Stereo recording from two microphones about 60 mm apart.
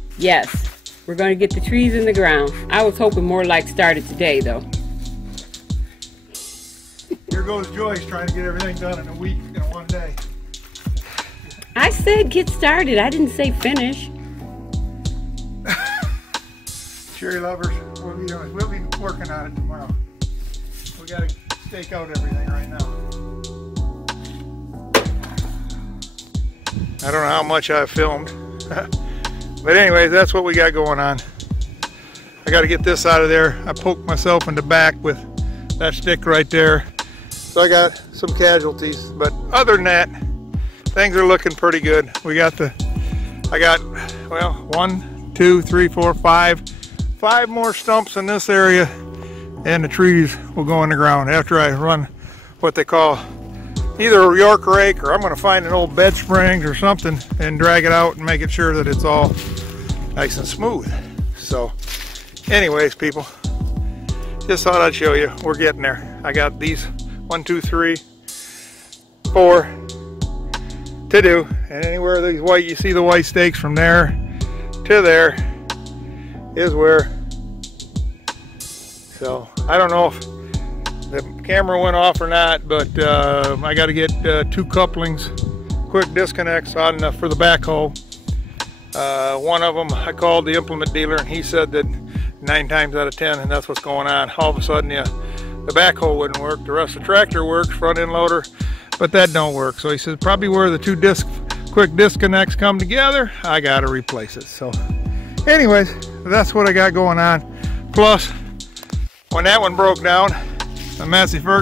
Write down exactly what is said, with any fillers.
Yes, we're going to get the trees in the ground. I was hoping more like started today though. Here goes Joyce trying to get everything done in a week, in one day. I said get started, I didn't say finish. Cherry lovers, we'll be, doing, we'll be working on it tomorrow. We got to stake out everything right now. I don't know how much I've filmed. But anyway, that's what we got going on. I got to get this out of there. I poked myself in the back with that stick right there. So I got some casualties. But other than that, things are looking pretty good. We got the, I got, well, one, two, three, four, five. Five more stumps in this area, and the trees will go in the ground after I run what they call either a York rake, or I'm going to find an old bed springs or something and drag it out and make it sure that it's all nice and smooth. So anyways, people, just thought I'd show you we're getting there. I got these one, two, three, four to do, and anywhere these white, you see the white stakes from there to there is where. So I don't know if the camera went off or not, but uh, I got to get uh, two couplings, quick disconnects on uh, for the backhoe. Uh, one of them I called the implement dealer, and he said that nine times out of ten, and that's what's going on. All of a sudden, yeah, the backhoe wouldn't work. The rest of the tractor works, front end loader, but that don't work. So he says probably where the two disc quick disconnects come together, I got to replace it. So anyways, that's what I got going on. Plus, when that one broke down, the Massey Ferguson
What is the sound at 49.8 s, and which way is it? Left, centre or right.
Speech, right.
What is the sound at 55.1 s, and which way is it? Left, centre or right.
Speech, right.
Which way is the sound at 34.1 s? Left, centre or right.
Centre.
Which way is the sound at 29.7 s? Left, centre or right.
Right.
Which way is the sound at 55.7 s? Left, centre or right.
Right.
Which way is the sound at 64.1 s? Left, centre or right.
Centre.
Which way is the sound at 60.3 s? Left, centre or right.
Centre.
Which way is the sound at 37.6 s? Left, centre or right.
Right.